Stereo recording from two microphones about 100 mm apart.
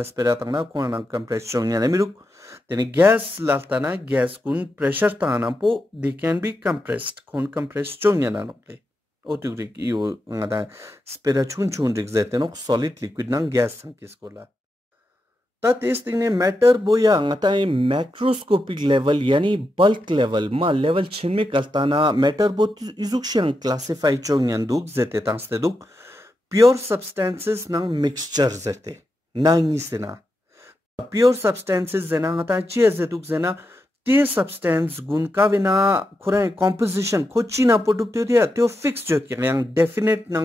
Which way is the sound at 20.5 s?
60° right (ahead or behind).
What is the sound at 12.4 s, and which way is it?
Speech, 45° right (ahead or behind).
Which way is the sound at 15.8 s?
25° right (ahead or behind).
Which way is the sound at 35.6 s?
45° right (ahead or behind).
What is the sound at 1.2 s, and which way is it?
Speech, 30° right (ahead or behind).